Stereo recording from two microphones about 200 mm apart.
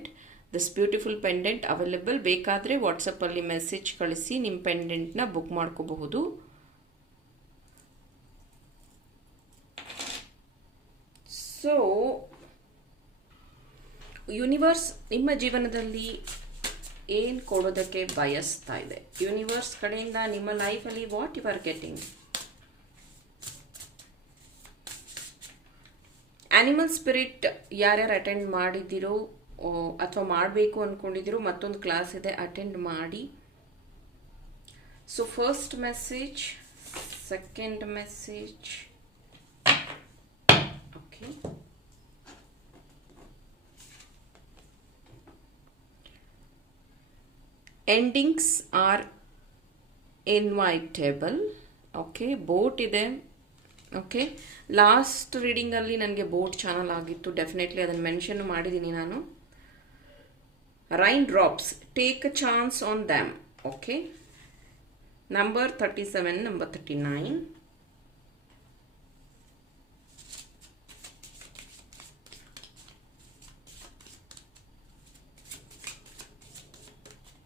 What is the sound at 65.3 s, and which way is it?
Speech, 55° right (ahead or behind).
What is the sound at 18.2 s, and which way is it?
A woman's voice, 65° right (ahead or behind).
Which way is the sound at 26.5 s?
50° right (ahead or behind).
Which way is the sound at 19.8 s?
65° right (ahead or behind).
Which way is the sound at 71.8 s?
20° right (ahead or behind).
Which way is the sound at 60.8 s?
50° right (ahead or behind).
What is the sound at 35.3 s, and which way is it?
A woman's voice, 60° right (ahead or behind).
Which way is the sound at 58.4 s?
50° right (ahead or behind).